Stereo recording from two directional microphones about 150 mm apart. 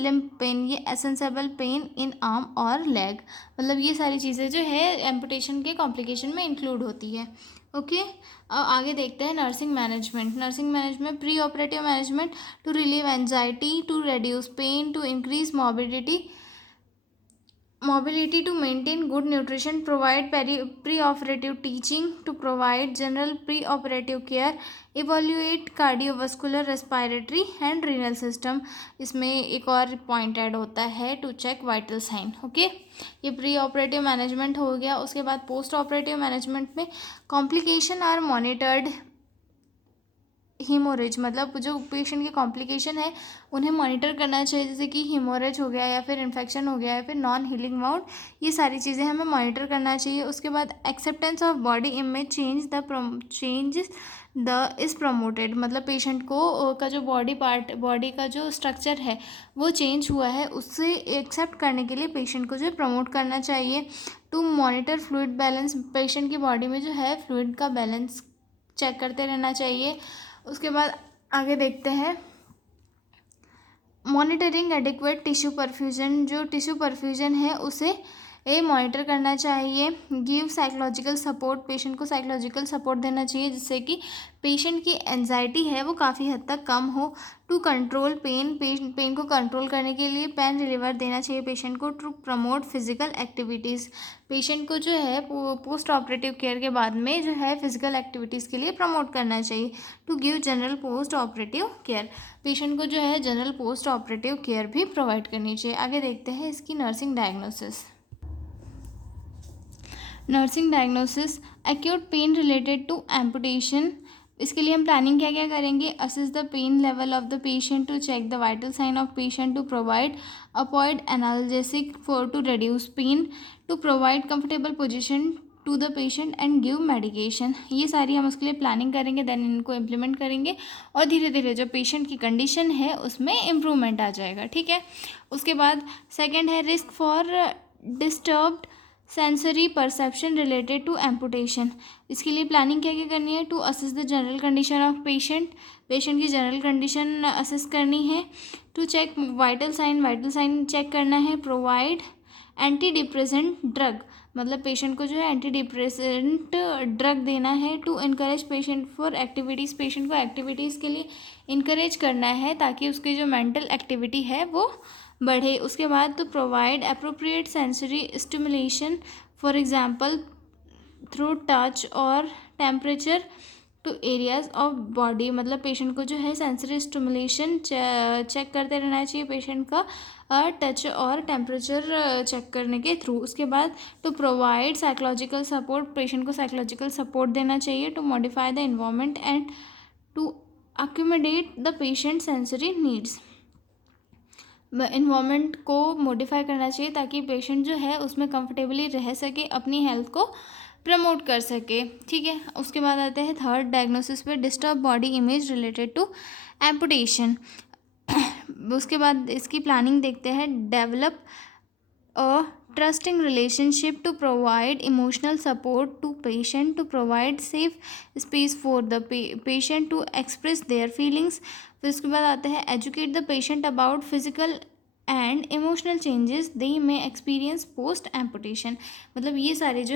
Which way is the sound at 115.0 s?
45° left (ahead or behind).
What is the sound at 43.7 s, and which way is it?
A woman's voice, 35° left (ahead or behind).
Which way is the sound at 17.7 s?
25° left (ahead or behind).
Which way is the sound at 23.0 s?
20° left (ahead or behind).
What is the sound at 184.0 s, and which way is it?
A woman's voice, 40° left (ahead or behind).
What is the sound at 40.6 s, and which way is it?
A woman's voice, 20° left (ahead or behind).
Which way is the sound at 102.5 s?
30° left (ahead or behind).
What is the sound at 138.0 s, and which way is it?
Speech, 40° left (ahead or behind).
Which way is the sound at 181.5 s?
25° left (ahead or behind).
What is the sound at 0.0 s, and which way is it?
A woman's voice, 20° left (ahead or behind).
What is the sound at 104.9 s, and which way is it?
A woman's voice, 30° left (ahead or behind).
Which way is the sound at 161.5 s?
35° left (ahead or behind).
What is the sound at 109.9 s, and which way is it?
A woman's voice, 45° left (ahead or behind).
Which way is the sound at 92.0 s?
20° left (ahead or behind).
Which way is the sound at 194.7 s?
40° left (ahead or behind).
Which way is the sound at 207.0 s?
55° left (ahead or behind).